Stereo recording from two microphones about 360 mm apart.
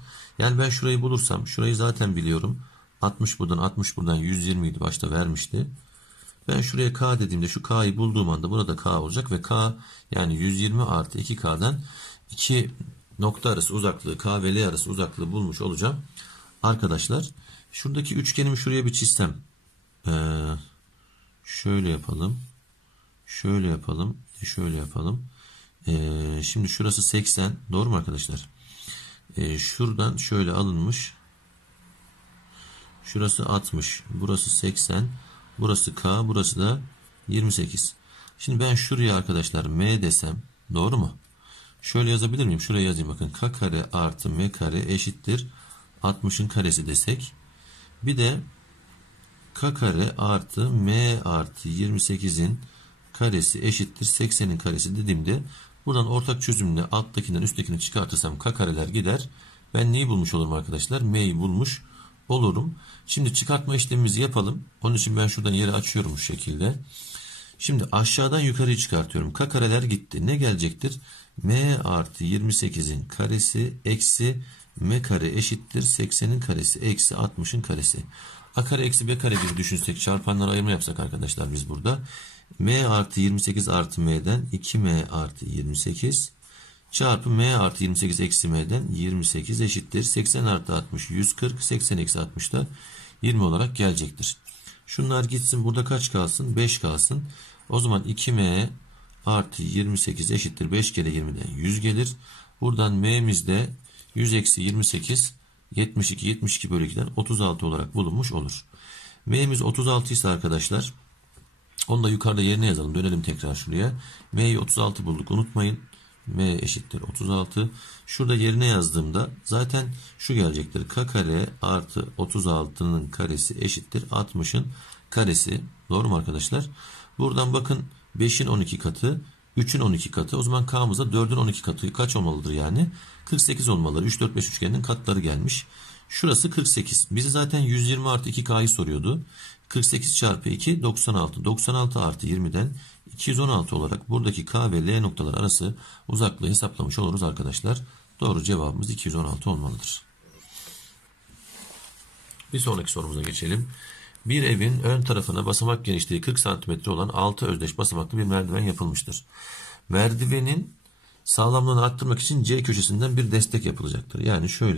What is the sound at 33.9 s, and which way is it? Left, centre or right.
Speech, centre.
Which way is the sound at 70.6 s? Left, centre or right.
Centre.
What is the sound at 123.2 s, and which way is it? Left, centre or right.
Speech, centre.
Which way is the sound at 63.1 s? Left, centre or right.
Centre.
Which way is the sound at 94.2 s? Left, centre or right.
Centre.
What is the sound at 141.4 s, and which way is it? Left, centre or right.
Speech, centre.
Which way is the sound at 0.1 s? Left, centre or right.
Centre.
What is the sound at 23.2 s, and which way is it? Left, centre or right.
Speech, centre.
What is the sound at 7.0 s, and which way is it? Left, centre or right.
Speech, centre.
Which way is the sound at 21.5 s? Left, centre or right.
Centre.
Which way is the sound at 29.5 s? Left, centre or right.
Centre.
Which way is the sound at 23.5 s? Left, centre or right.
Centre.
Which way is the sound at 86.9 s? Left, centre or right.
Centre.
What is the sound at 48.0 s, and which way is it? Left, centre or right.
Speech, centre.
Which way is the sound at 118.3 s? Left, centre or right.
Centre.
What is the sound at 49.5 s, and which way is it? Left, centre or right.
Speech, centre.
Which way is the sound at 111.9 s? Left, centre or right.
Centre.